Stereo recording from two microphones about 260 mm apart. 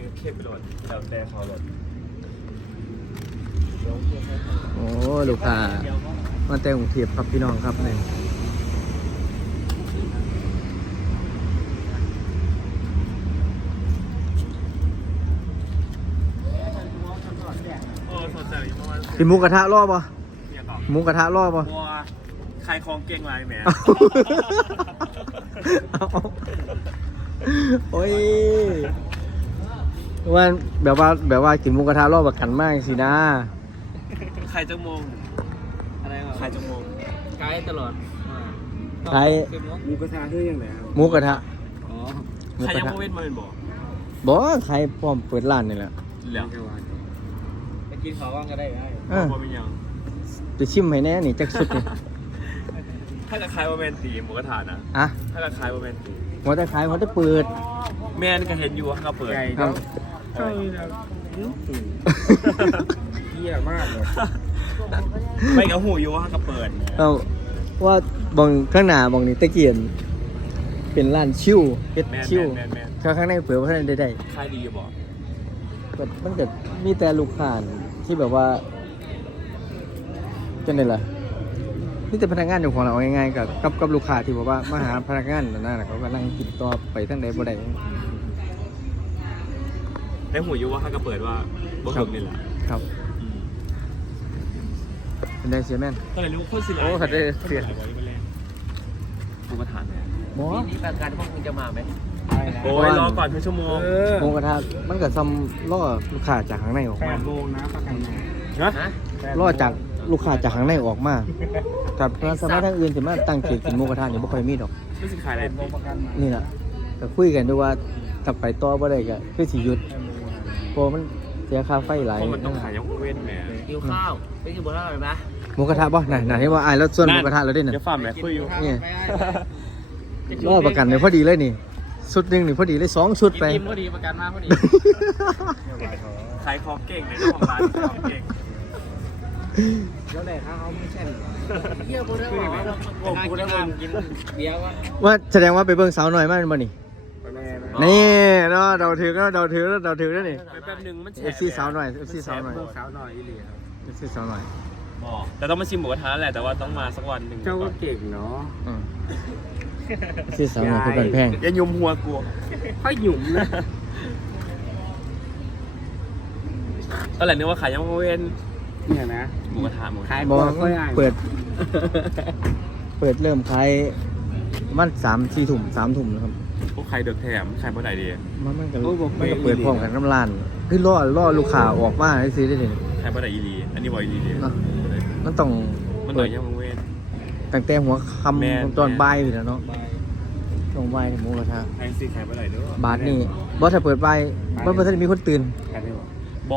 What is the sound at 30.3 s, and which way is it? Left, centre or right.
Speech, centre.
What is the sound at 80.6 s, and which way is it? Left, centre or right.
Speech, centre.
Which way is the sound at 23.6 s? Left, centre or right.
Centre.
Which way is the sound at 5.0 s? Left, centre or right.
Centre.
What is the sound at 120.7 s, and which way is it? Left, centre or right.
Speech, centre.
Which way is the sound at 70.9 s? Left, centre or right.
Right.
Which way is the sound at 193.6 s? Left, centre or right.
Centre.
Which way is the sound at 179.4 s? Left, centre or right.
Centre.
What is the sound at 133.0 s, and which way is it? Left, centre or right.
Speech, right.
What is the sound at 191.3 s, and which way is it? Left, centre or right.
A man's voice, centre.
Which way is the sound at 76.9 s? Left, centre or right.
Right.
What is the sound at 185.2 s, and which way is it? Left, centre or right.
A man's voice, centre.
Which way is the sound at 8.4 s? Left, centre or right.
Left.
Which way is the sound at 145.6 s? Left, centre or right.
Right.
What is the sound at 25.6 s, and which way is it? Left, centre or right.
Speech, centre.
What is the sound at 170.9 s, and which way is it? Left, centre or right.
Speech, centre.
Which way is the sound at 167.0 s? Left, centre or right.
Centre.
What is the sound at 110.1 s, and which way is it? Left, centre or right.
Speech, right.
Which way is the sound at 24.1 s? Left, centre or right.
Right.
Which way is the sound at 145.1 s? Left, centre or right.
Centre.